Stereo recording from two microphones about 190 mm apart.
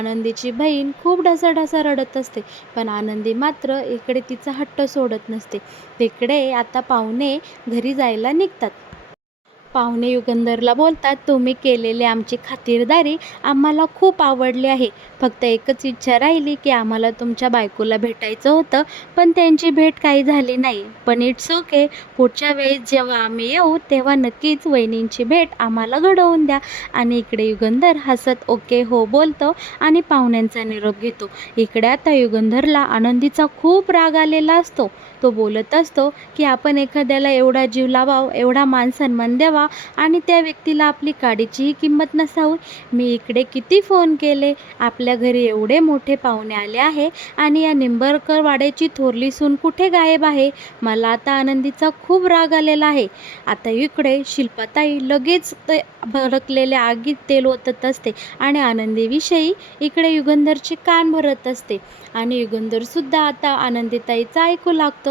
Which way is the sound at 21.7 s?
50° right (ahead or behind).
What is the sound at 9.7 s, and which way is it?
A woman's voice, 35° right (ahead or behind).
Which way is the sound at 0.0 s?
40° right (ahead or behind).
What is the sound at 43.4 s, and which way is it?
Speech, 45° right (ahead or behind).